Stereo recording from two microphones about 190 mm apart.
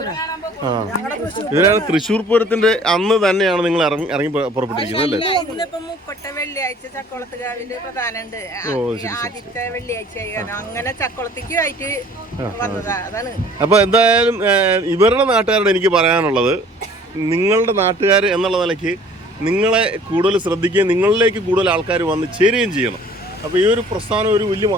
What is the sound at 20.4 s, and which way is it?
Speech, 25° right (ahead or behind).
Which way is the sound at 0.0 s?
20° left (ahead or behind).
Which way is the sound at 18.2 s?
5° right (ahead or behind).